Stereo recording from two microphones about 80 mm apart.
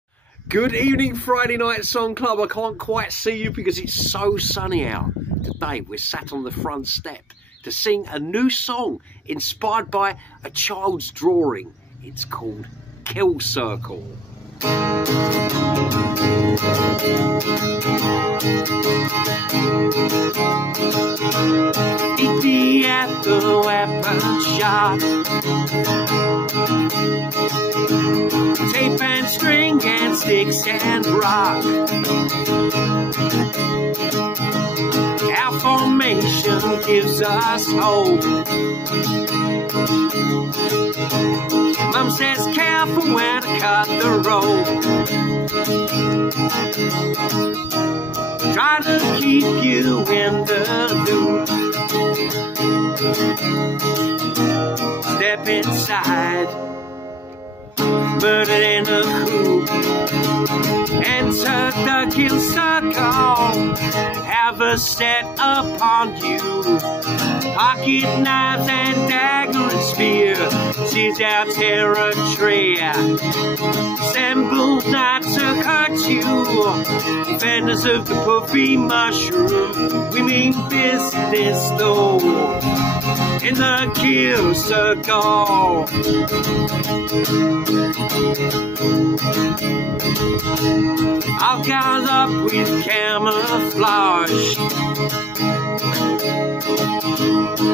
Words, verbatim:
Good evening, Friday Night Song Club. I can't quite see you because it's so sunny out. Today we're sat on the front step to sing a new song inspired by a child's drawing. It's called Kill Circle. Meet me at the weapon shop. Tape and string and sticks and rock. Our formation gives us hope. Mom says careful when to cut the rope. Try to keep you in the loop. Step inside, murdered in a hoop. Enter the kill circle. Have a set upon you. Pocket knives and dagger and spear. Seize our territory. Assembled not to hurt you. Defenders of the puffy mushroom. We mean business though. In the kill circle. I'll guard up with camouflage.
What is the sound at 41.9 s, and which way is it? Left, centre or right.
Music, left.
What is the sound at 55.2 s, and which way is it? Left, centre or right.
Music, left.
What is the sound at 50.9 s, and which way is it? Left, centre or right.
Music, right.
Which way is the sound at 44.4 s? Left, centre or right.
Right.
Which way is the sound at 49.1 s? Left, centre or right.
Left.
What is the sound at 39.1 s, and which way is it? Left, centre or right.
Music, right.